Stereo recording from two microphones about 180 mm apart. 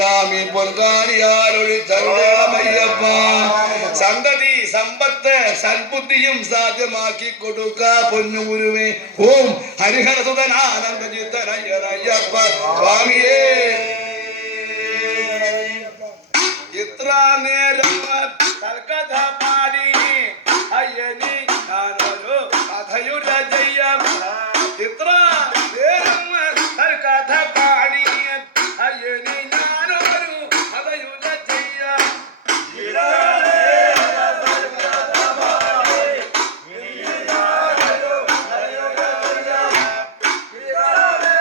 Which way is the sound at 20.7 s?
35° right (ahead or behind).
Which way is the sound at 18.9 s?
35° right (ahead or behind).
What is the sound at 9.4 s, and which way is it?
A man's voice, 35° right (ahead or behind).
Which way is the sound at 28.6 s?
55° right (ahead or behind).